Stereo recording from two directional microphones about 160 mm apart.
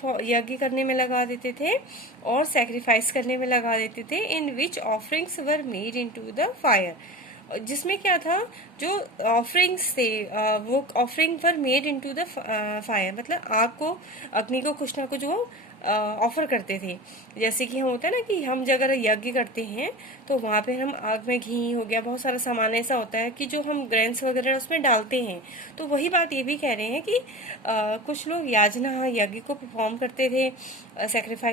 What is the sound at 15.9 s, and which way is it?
Speech, 60° left (ahead or behind).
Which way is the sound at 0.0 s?
60° left (ahead or behind).